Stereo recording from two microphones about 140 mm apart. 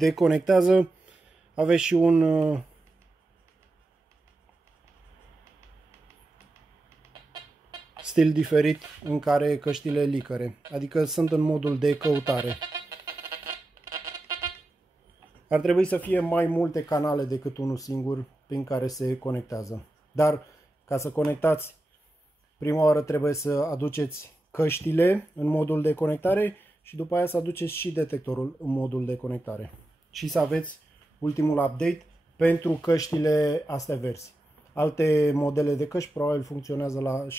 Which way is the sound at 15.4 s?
10° right (ahead or behind).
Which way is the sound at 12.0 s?
25° right (ahead or behind).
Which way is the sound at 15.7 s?
10° left (ahead or behind).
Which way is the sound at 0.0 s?
Centre (ahead or behind).